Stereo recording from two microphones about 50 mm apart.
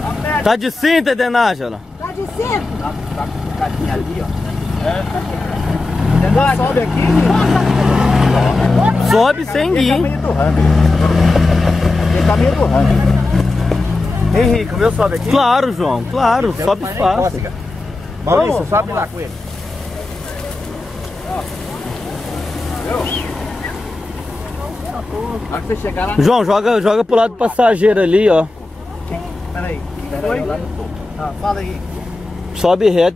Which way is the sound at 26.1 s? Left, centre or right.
Centre.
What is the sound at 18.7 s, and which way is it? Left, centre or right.
Speech, right.